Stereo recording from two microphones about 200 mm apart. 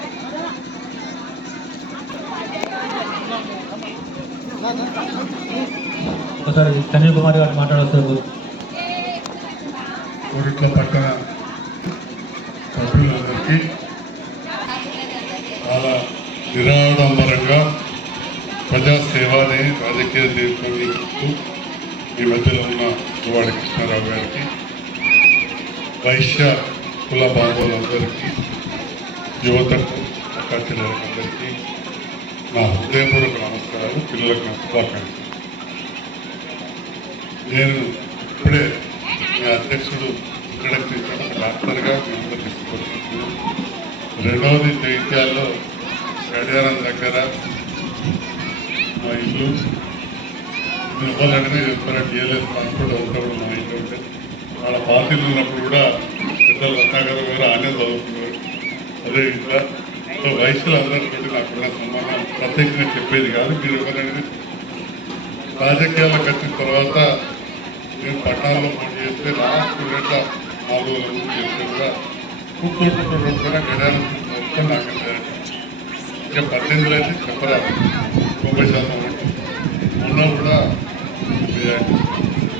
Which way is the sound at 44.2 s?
65° left (ahead or behind).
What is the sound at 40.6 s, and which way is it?
Speech, 60° left (ahead or behind).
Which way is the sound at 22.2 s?
55° left (ahead or behind).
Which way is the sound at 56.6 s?
65° left (ahead or behind).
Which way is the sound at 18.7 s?
55° left (ahead or behind).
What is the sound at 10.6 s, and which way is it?
A man's voice, 65° left (ahead or behind).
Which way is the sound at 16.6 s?
60° left (ahead or behind).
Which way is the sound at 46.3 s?
60° left (ahead or behind).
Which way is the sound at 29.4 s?
60° left (ahead or behind).